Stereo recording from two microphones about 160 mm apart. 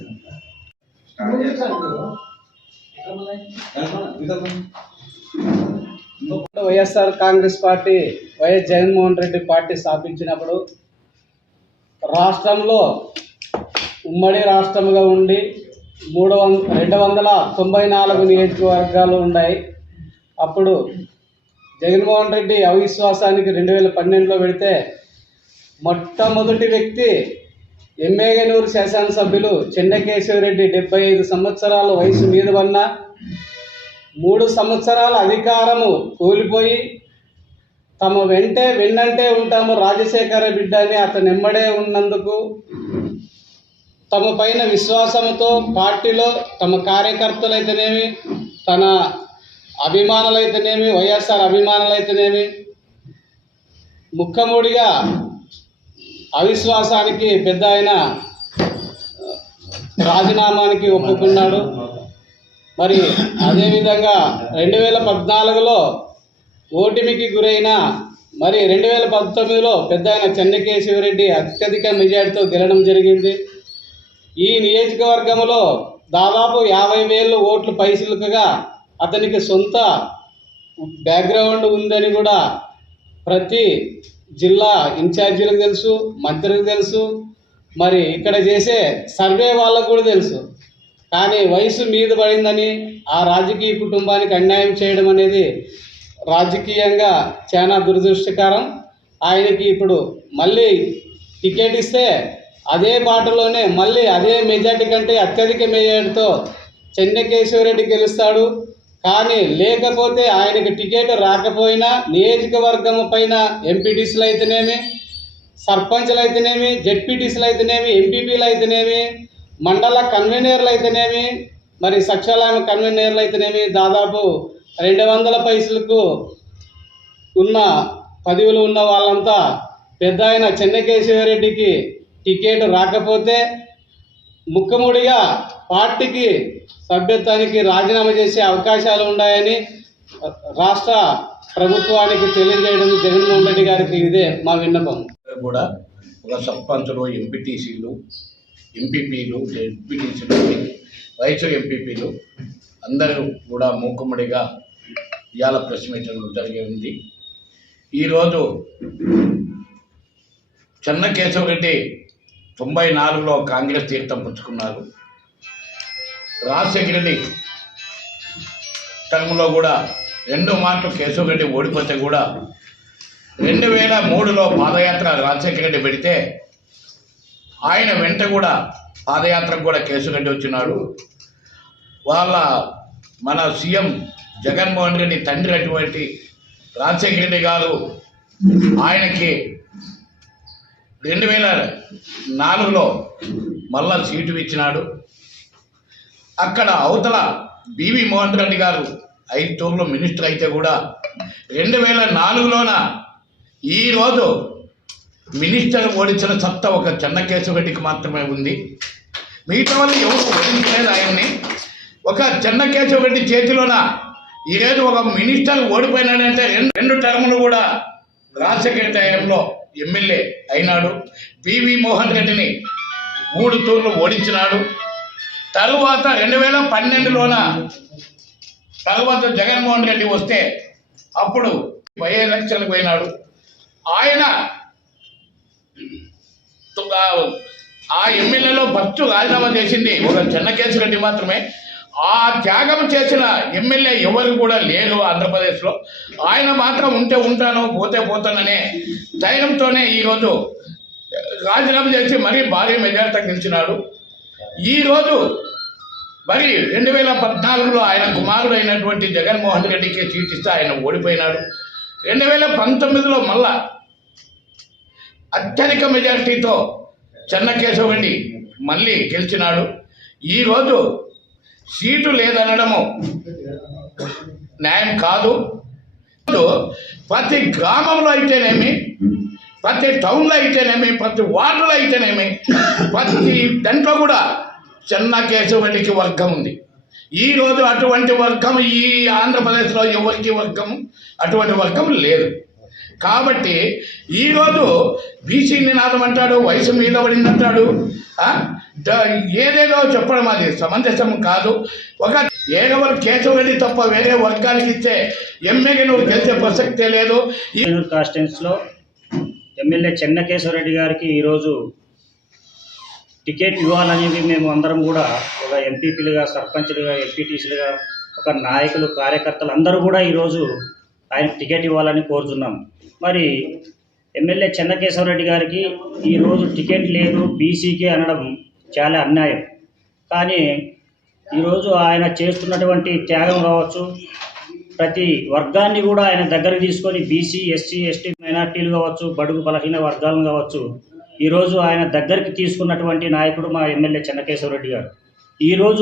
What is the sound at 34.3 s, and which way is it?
A man's voice, 20° right (ahead or behind).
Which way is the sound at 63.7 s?
30° left (ahead or behind).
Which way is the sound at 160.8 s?
25° right (ahead or behind).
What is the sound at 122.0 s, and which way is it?
A man's voice, 35° left (ahead or behind).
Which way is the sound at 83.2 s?
35° left (ahead or behind).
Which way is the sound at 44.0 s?
15° left (ahead or behind).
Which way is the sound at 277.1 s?
25° right (ahead or behind).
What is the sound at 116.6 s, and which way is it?
A man's voice, 35° left (ahead or behind).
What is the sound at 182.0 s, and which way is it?
A man's voice, 25° right (ahead or behind).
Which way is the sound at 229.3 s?
45° left (ahead or behind).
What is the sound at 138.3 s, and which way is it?
Music, 35° left (ahead or behind).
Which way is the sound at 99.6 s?
35° left (ahead or behind).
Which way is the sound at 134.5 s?
35° left (ahead or behind).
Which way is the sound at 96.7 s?
35° left (ahead or behind).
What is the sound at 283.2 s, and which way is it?
Speech, 25° right (ahead or behind).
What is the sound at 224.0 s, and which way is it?
Speech, 10° right (ahead or behind).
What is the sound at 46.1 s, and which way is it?
Speech, 20° left (ahead or behind).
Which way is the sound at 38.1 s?
15° left (ahead or behind).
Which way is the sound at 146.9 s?
25° right (ahead or behind).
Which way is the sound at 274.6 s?
20° right (ahead or behind).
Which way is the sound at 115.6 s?
35° left (ahead or behind).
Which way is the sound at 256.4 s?
20° right (ahead or behind).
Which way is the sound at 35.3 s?
20° right (ahead or behind).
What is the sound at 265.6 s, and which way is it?
A man's voice, 20° right (ahead or behind).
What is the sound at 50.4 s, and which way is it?
A man's voice, 30° left (ahead or behind).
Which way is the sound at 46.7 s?
30° left (ahead or behind).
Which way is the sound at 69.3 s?
35° left (ahead or behind).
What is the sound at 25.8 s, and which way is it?
Speech, 15° left (ahead or behind).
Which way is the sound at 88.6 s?
35° left (ahead or behind).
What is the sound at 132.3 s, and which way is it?
A man's voice, 35° left (ahead or behind).